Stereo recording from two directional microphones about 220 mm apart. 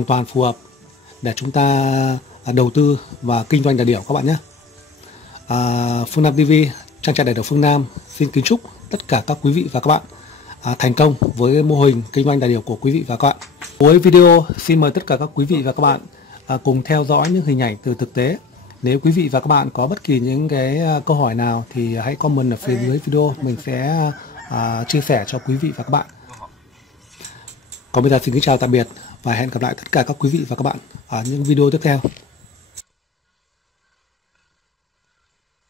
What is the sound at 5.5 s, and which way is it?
Speech, 30° left (ahead or behind).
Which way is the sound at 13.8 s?
45° left (ahead or behind).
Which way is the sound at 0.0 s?
30° left (ahead or behind).